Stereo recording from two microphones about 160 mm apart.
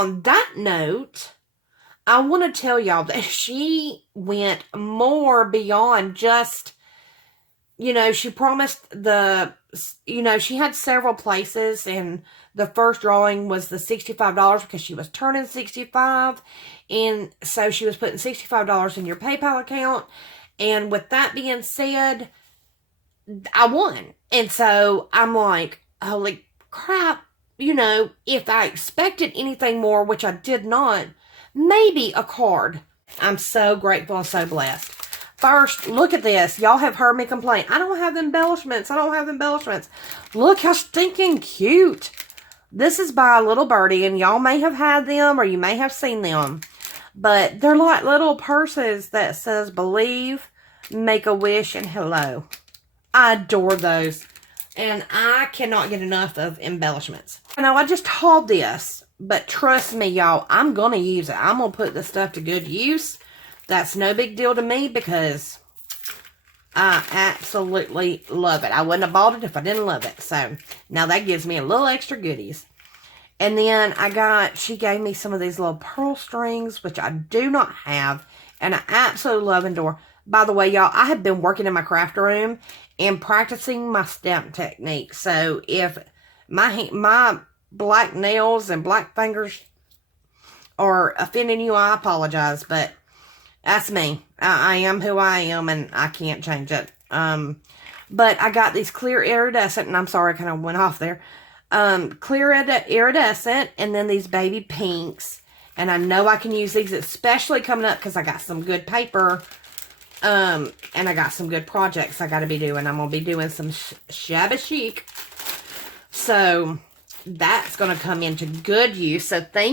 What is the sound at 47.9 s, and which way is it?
Speech, 15° right (ahead or behind).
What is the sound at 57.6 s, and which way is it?
Speech, 20° right (ahead or behind).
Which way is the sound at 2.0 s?
30° right (ahead or behind).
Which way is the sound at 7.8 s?
40° right (ahead or behind).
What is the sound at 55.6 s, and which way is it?
Speech, 50° right (ahead or behind).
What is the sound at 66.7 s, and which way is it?
Speech, 25° right (ahead or behind).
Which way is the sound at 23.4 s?
30° right (ahead or behind).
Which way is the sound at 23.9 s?
30° right (ahead or behind).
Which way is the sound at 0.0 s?
30° right (ahead or behind).